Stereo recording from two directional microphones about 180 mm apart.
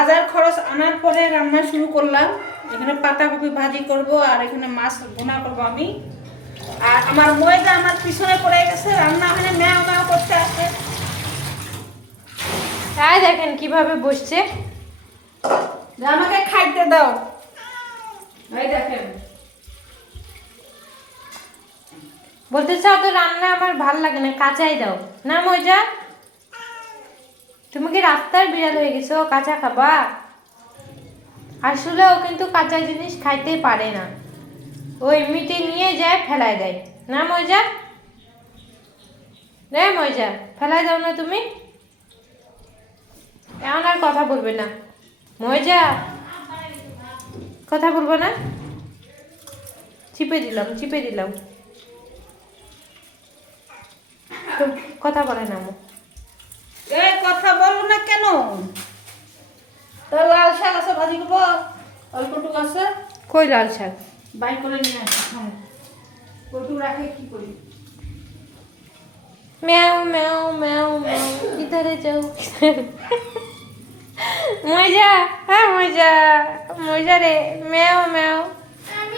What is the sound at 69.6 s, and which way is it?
Speech, 10° left (ahead or behind).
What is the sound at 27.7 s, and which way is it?
A woman's voice, 10° left (ahead or behind).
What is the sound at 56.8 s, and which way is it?
Speech, 65° left (ahead or behind).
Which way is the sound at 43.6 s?
10° left (ahead or behind).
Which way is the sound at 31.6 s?
10° left (ahead or behind).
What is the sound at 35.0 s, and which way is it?
A woman's voice, 10° left (ahead or behind).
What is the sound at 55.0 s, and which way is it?
A woman's voice, 10° left (ahead or behind).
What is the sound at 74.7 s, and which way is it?
Speech, 10° left (ahead or behind).